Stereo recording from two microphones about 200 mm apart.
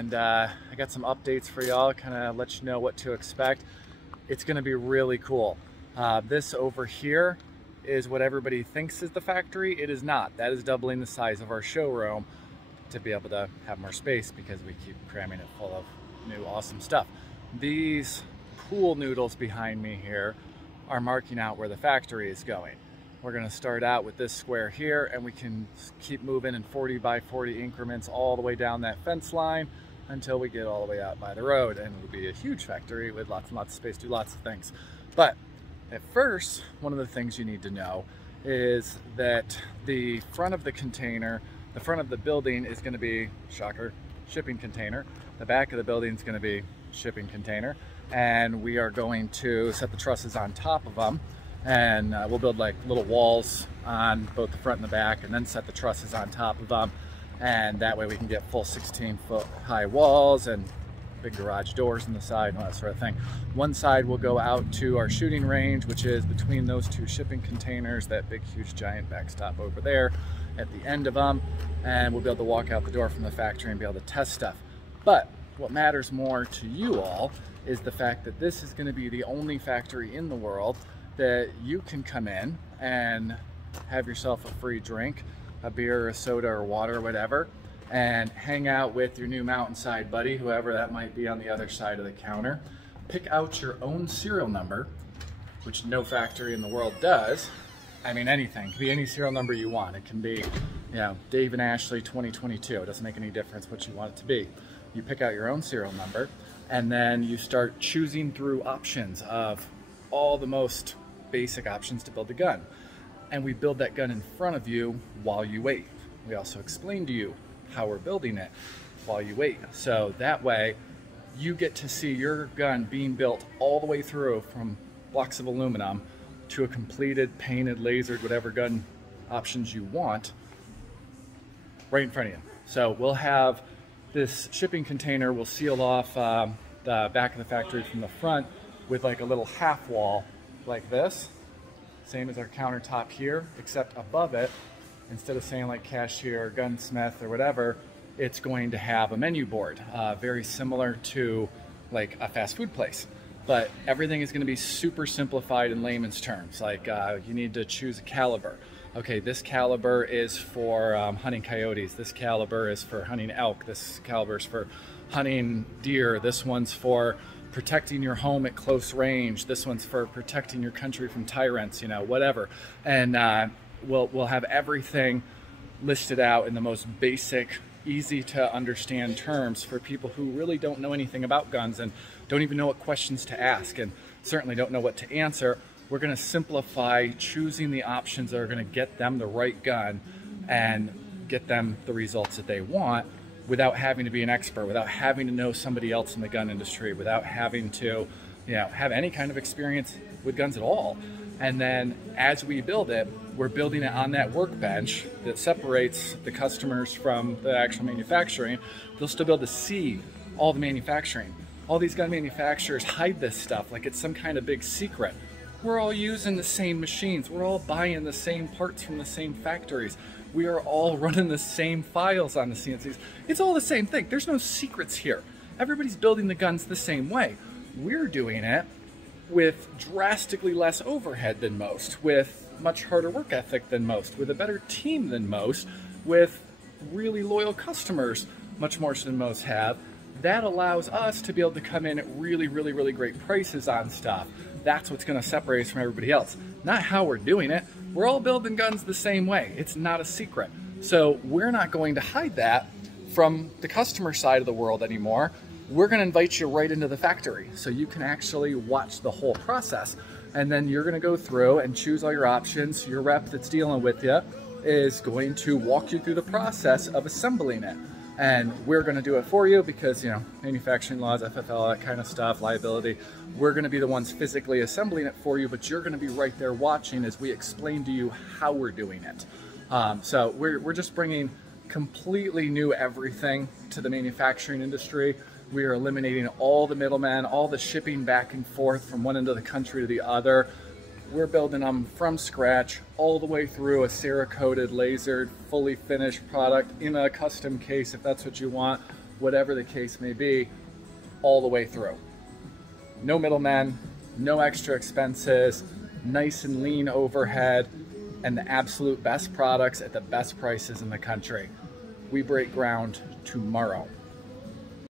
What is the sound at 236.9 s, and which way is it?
Speech, 5° right (ahead or behind).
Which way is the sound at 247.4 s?
5° right (ahead or behind).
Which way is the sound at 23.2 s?
Centre (ahead or behind).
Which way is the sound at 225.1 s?
5° right (ahead or behind).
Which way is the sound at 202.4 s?
5° right (ahead or behind).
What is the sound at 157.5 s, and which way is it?
Speech, centre (ahead or behind).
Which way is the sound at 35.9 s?
5° right (ahead or behind).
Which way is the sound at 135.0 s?
10° left (ahead or behind).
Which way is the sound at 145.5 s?
20° left (ahead or behind).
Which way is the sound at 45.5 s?
5° left (ahead or behind).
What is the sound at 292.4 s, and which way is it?
Speech, centre (ahead or behind).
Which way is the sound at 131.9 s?
Centre (ahead or behind).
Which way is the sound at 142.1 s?
15° left (ahead or behind).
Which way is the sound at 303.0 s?
5° right (ahead or behind).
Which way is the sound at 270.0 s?
10° right (ahead or behind).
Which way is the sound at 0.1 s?
10° right (ahead or behind).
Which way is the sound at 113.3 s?
5° right (ahead or behind).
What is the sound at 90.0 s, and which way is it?
Speech, 5° right (ahead or behind).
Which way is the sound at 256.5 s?
15° right (ahead or behind).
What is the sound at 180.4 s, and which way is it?
A man's voice, 5° right (ahead or behind).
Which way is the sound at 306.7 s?
5° right (ahead or behind).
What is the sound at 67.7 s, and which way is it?
Speech, 5° right (ahead or behind).